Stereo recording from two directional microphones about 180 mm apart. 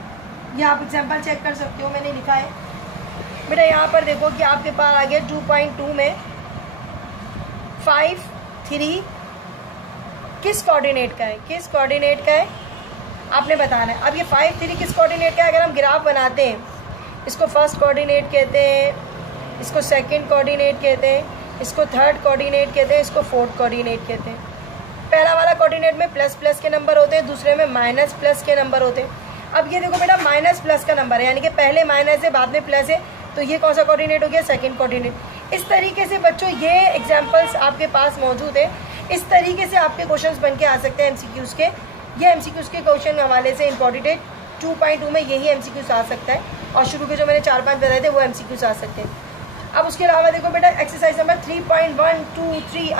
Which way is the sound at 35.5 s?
55° right (ahead or behind).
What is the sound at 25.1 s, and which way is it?
Speech, 55° right (ahead or behind).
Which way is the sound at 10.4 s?
50° right (ahead or behind).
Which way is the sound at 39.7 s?
55° right (ahead or behind).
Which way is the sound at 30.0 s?
55° right (ahead or behind).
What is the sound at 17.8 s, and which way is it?
Speech, 55° right (ahead or behind).